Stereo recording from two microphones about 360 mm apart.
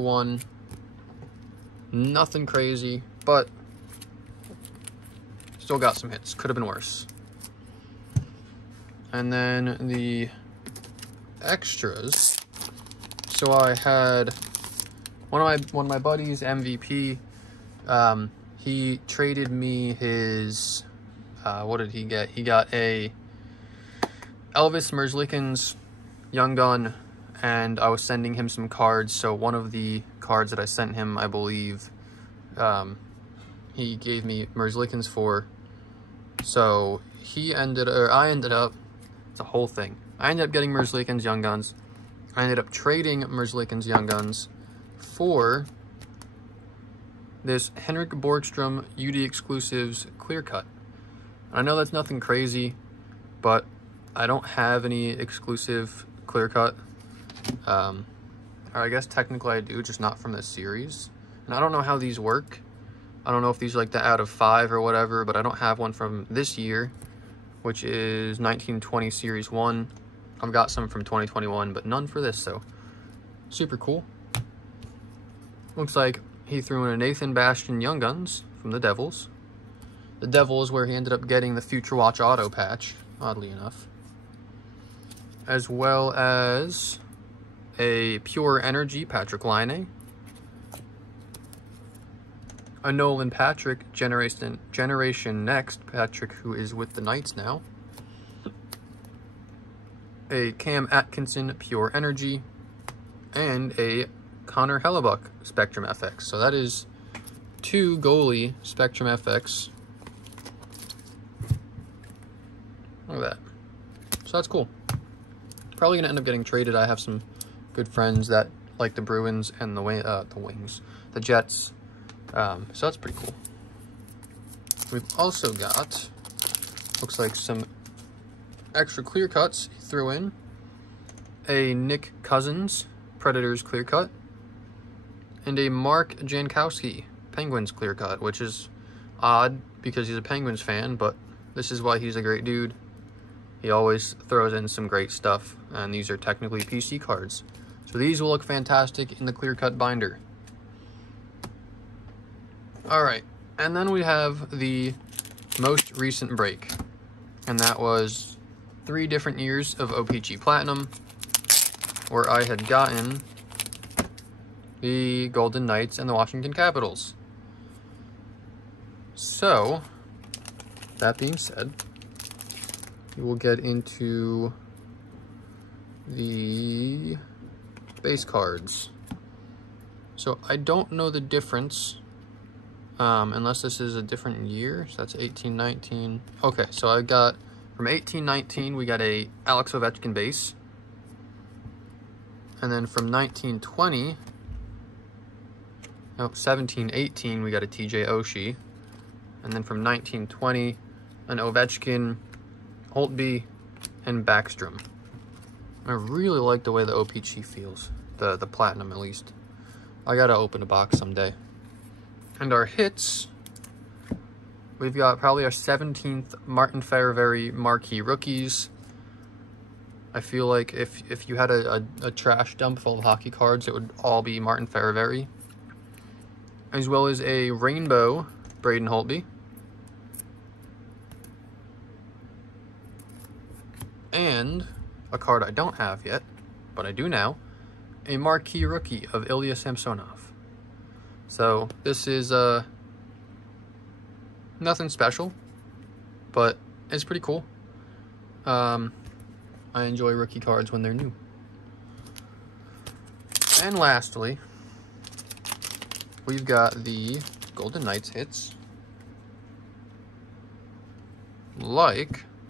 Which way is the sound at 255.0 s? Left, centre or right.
Centre.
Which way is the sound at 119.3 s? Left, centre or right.
Centre.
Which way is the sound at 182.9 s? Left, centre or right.
Centre.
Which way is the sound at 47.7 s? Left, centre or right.
Centre.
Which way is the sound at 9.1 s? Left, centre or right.
Centre.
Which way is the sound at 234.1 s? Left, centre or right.
Centre.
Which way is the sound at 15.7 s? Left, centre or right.
Centre.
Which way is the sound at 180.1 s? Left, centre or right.
Centre.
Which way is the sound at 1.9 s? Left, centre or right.
Right.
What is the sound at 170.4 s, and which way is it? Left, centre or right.
Typing, centre.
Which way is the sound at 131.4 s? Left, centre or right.
Centre.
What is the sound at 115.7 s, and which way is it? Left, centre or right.
A man's voice, centre.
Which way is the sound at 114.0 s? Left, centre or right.
Centre.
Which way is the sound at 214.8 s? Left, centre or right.
Centre.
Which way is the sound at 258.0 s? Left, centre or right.
Centre.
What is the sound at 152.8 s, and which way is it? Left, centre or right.
Speech, centre.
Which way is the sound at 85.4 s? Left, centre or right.
Centre.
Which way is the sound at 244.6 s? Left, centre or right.
Centre.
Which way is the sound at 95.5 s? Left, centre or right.
Centre.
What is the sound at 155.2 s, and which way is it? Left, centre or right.
Typing, centre.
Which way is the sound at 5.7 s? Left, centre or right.
Centre.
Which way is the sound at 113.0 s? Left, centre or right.
Centre.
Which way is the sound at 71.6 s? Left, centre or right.
Centre.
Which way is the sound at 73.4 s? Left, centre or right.
Centre.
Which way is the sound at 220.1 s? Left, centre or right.
Centre.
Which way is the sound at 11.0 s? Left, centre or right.
Centre.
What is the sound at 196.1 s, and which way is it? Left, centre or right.
Speech, centre.